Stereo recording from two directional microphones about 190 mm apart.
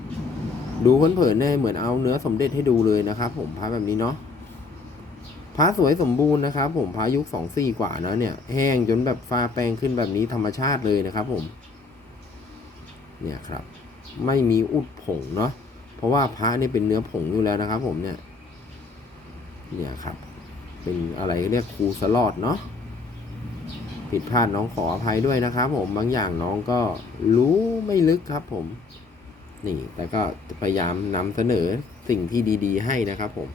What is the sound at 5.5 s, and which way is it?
Speech, 20° left (ahead or behind).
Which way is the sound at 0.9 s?
20° left (ahead or behind).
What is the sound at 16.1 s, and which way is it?
Speech, 20° left (ahead or behind).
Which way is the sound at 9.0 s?
20° left (ahead or behind).